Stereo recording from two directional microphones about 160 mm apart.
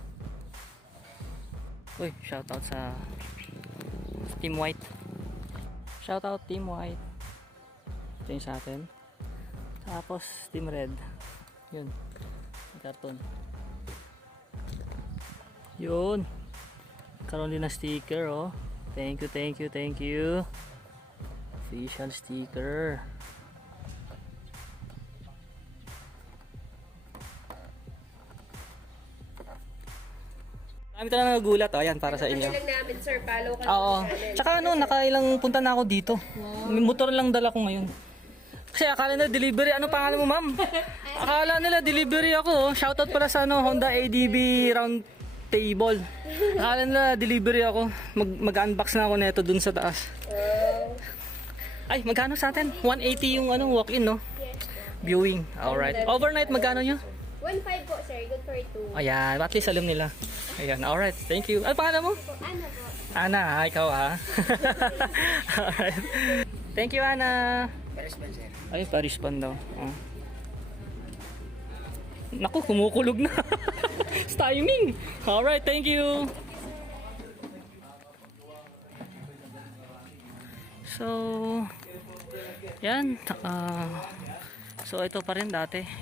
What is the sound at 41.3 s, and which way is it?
Speech, 30° right (ahead or behind).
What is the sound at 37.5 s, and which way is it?
Speech, 55° right (ahead or behind).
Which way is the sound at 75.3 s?
45° right (ahead or behind).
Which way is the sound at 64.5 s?
20° right (ahead or behind).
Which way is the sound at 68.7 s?
55° right (ahead or behind).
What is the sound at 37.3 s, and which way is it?
Speech, 40° right (ahead or behind).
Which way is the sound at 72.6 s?
5° left (ahead or behind).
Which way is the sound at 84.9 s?
15° right (ahead or behind).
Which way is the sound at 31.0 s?
10° right (ahead or behind).